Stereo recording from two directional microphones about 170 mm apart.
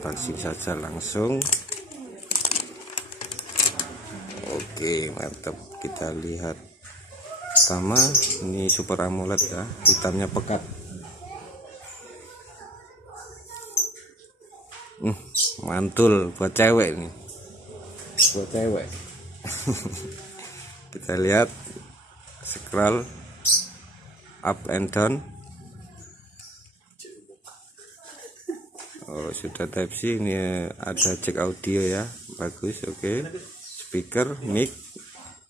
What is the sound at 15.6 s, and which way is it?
Speech, 10° left (ahead or behind).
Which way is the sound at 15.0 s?
10° left (ahead or behind).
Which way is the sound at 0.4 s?
15° left (ahead or behind).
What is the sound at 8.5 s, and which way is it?
Speech, 15° left (ahead or behind).